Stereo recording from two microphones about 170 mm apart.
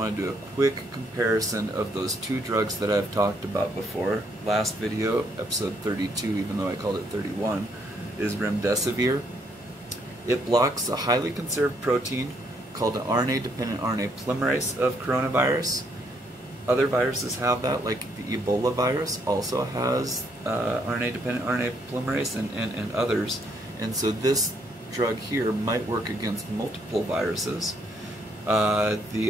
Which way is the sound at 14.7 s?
15° right (ahead or behind).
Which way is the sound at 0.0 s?
20° right (ahead or behind).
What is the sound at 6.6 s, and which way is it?
Speech, 20° right (ahead or behind).